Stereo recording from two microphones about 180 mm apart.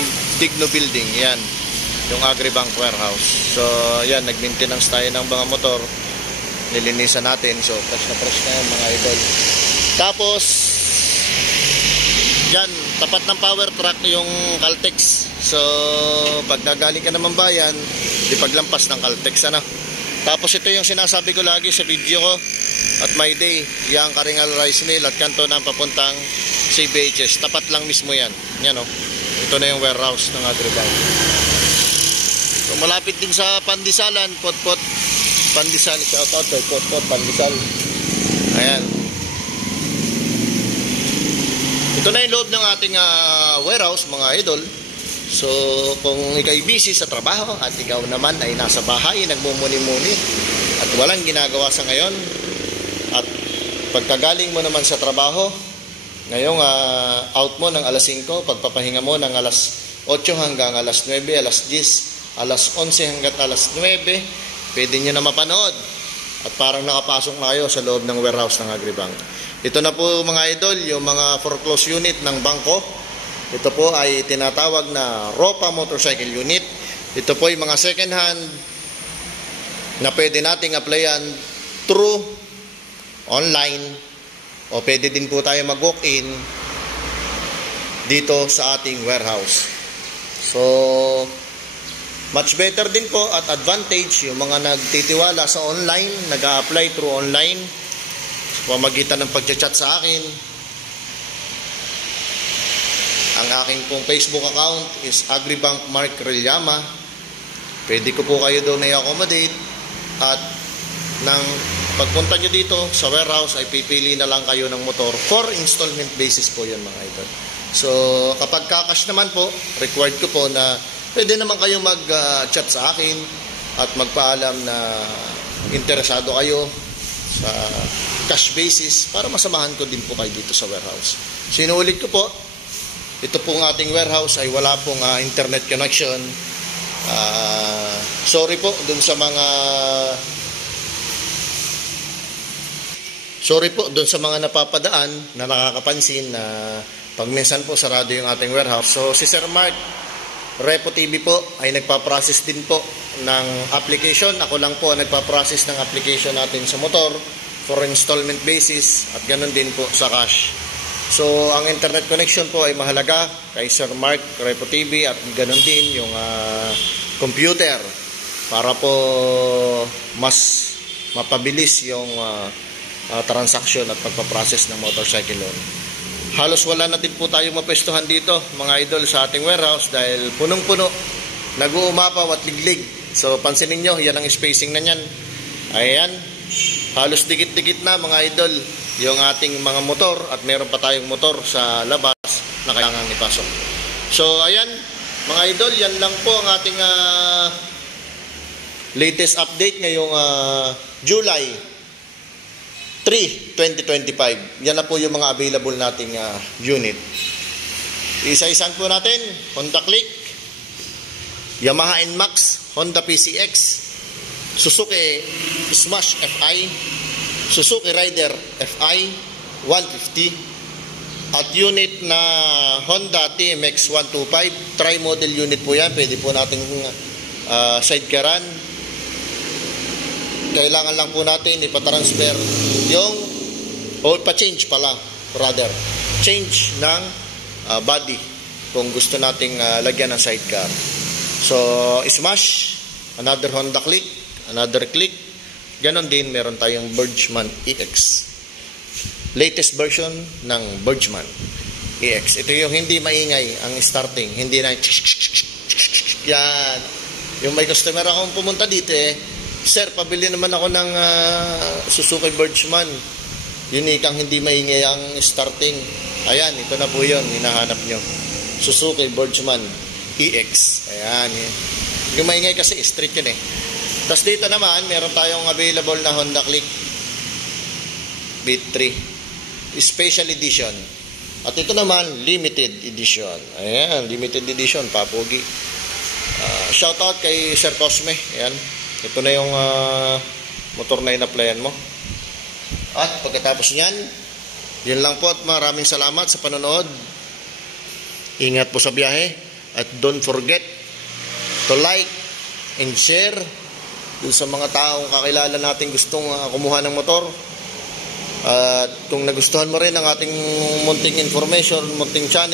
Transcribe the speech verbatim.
Digno Building. Yan, yung Agribank warehouse. So yan, nag-maintenance tayo ng mga motor, nilinisan natin. So fresh na fresh na yan mga idol. Tapos yan, tapat ng power truck yung Caltex. So pag nagaling ka naman bayan, di paglampas ng Caltex, ano. Tapos ito yung sinasabi ko lagi sa video ko at my day, yung Karingal Rice Mill at kanto ng papuntang C B H S. Tapat lang mismo yan. Yan o, ito na yung warehouse ng Agribank. So malapit din sa Pandisalan, Potpot Pandisal, shout out kay Potpot Pandisal. Ayan, ito na yung loob ng ating uh, warehouse mga idol. So kung ikaw'y busy sa trabaho at ikaw naman ay nasa bahay, nagmumuni-muni at walang ginagawa sa ngayon, at pagkagaling mo naman sa trabaho ngayong uh, out mo ng alas singko, pagpapahinga mo ng alas otso hanggang alas nuwebe, alas diyes, alas onse hanggang alas nuwebe, pwede nyo na mapanood at parang nakapasok na kayo sa loob ng warehouse ng Agribank. Ito na po mga idol, yung mga foreclosed unit ng bangko. Ito po ay tinatawag na Ropa Motorcycle Unit. Ito po yung mga second hand na pwede nating applyan through online, o pwede din po tayo mag-walk-in dito sa ating warehouse. So much better din po at advantage yung mga nagtitiwala sa online, nag-a-apply through online, pamagitan ng pag-chat sa akin. Ang aking pong Facebook account is Agribank Mark Relyama. Pwede ko po kayo doon i-accommodate, at nang pagpunta nyo dito sa warehouse ay pipili na lang kayo ng motor for installment basis po yan mga idol. So kapag kakash naman po, required ko po na pwede naman kayo mag-chat uh, sa akin at magpaalam na interesado kayo sa cash basis para masamahan ko din po kayo dito sa warehouse. Sinuulit ko po, ito pong ating warehouse ay wala pong uh, internet connection. Uh, sorry po dun sa mga sorry po dun sa mga napapadaan na nakakapansin na pag minsan po sarado yung ating warehouse. So si Sir Mark Repo T V po ay nagpa-process din po ng application. Ako lang po nagpa-process ng application natin sa motor for installment basis, at ganun din po sa cash. So ang internet connection po ay mahalaga kay Sir Mark Repo T V, at ganun din yung uh, computer. para po mas mapabilis yung uh, uh, transaction at pagpaprocess ng motorcycle loan. Halos wala na din po tayong mapwestuhan dito mga idol sa ating warehouse dahil punong-puno, nag-uumapaw at liglig. So pansinin nyo, yan ang spacing na yan. Ayan, halos dikit-dikit na mga idol yung ating mga motor at meron pa tayong motor sa labas na kailangan ipasok. So ayan mga idol, yan lang po ang ating uh, latest update ngayong uh, July third, twenty twenty-five. Yan na po yung mga available nating uh, unit. Isa-isang po natin, Honda Click, Yamaha N Max, Honda P C X, Suzuki Smash F I, Suzuki Rider F I one fifty, at unit na Honda T M X one twenty-five. Tri-model unit po yan. Pwede po natin uh, sidecaran. Kailangan lang po natin ipatransfer yung, o ipa-change pala, rather, change ng uh, body kung gusto nating uh, lagyan ng sidecar. So, Smash, another Honda Click, another Click. Ganon din, meron tayong Bergman E X. Latest version ng Bergman E X. Ito yung hindi maingay ang starting. Hindi na yan. Yung may customer akong pumunta dito eh, sir, pabili naman ako ng uh, Suzuki Bergman. Unique ang hindi maingay ang starting. Ayan, ito na po yun. Hinahanap nyo. Suzuki Bergman E X. Ayan. Yung maingay kasi street yun eh. Tapos dito naman, meron tayong available na Honda Click Beat three Special Edition. At ito naman, Limited Edition. Ayan, Limited Edition, papugi. Uh, shout out kay Sir Cosme. Ayan, ito na yung uh, motor na in-applyan mo. At pagkatapos niyan, yun lang po at maraming salamat sa panonood. Ingat po sa biyahe. At don't forget to like and share dun sa mga taong kakilala natin gustong uh, kumuha ng motor. At uh, kung nagustuhan mo rin ang ating munting information, munting channel,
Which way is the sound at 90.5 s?
10° right (ahead or behind).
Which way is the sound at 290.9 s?
10° left (ahead or behind).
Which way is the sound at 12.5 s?
10° left (ahead or behind).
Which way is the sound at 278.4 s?
15° left (ahead or behind).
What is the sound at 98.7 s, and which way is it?
A man's voice, 10° left (ahead or behind).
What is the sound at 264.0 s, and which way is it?
Speech, 25° left (ahead or behind).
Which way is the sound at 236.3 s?
15° left (ahead or behind).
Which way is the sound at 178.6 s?
10° left (ahead or behind).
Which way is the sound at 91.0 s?
25° right (ahead or behind).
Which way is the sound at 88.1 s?
10° right (ahead or behind).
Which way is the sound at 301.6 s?
15° left (ahead or behind).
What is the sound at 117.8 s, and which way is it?
Speech, 20° left (ahead or behind).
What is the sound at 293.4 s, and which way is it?
Speech, 55° left (ahead or behind).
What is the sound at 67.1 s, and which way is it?
A man's voice, 10° left (ahead or behind).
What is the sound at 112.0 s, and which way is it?
A man's voice, 10° left (ahead or behind).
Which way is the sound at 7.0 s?
15° left (ahead or behind).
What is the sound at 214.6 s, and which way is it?
A man's voice, 20° left (ahead or behind).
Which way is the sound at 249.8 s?
20° left (ahead or behind).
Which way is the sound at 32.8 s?
5° left (ahead or behind).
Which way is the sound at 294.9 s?
20° left (ahead or behind).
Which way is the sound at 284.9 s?
15° left (ahead or behind).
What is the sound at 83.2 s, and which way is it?
A man's voice, centre (ahead or behind).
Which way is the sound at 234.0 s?
15° left (ahead or behind).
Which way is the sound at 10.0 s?
Centre (ahead or behind).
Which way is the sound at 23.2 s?
10° left (ahead or behind).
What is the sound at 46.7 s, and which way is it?
A man's voice, 5° left (ahead or behind).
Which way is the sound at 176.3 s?
10° left (ahead or behind).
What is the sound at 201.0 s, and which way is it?
A man's voice, 5° left (ahead or behind).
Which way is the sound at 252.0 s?
10° left (ahead or behind).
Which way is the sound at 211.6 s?
15° left (ahead or behind).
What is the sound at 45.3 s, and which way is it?
A man's voice, 35° left (ahead or behind).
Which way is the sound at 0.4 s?
5° left (ahead or behind).